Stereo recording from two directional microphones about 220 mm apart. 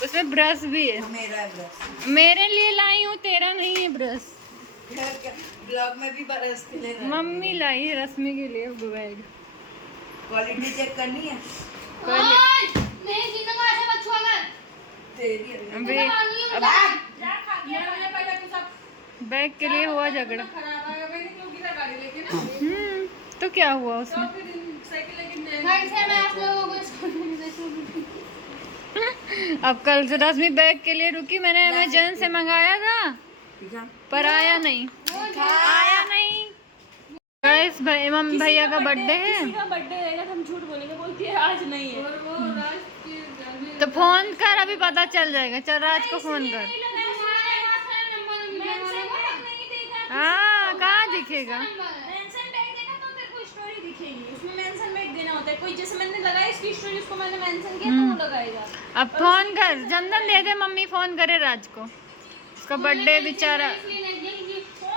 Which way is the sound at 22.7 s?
15° right (ahead or behind).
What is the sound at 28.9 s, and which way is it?
Speech, 15° right (ahead or behind).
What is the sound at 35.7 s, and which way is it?
Child singing, 10° right (ahead or behind).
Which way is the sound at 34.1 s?
15° right (ahead or behind).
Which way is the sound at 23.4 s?
10° right (ahead or behind).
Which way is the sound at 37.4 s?
5° right (ahead or behind).